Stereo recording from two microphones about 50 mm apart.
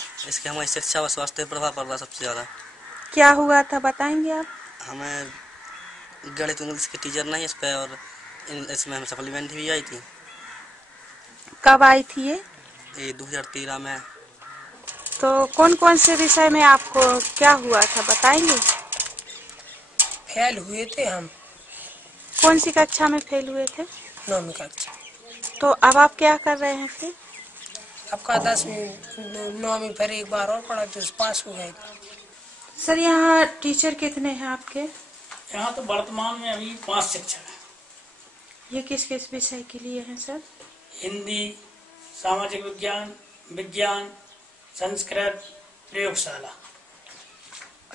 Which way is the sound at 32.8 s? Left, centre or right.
Right.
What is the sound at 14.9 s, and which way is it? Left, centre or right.
Speech, right.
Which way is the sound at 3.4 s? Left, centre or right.
Right.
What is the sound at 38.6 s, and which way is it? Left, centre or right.
Speech, right.